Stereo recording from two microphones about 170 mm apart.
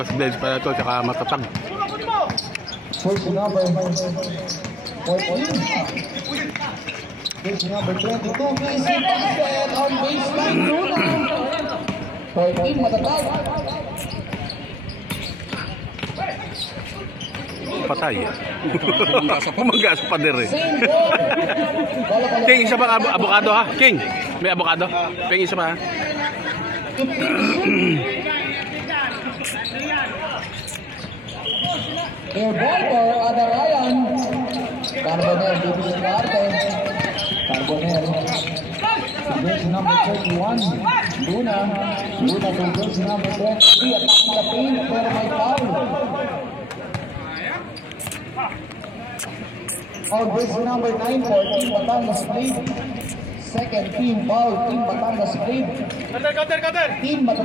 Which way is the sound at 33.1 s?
30° right (ahead or behind).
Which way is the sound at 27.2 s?
5° right (ahead or behind).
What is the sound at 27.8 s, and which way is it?
Chatter, 65° right (ahead or behind).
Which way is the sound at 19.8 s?
15° right (ahead or behind).